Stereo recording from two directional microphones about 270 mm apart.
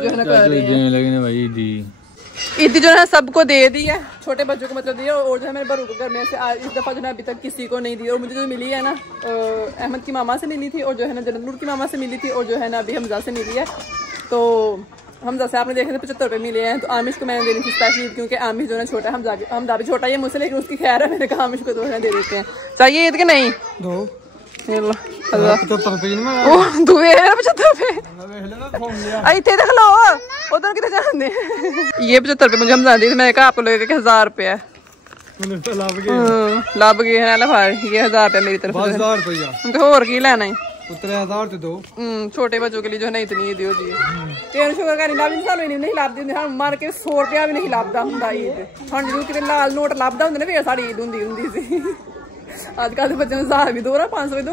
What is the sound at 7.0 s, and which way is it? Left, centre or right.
A man's voice, centre.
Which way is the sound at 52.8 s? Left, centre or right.
Centre.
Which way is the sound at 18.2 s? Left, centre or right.
Centre.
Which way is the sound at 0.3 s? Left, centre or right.
Left.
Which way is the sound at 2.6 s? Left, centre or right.
Centre.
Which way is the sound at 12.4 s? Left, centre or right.
Centre.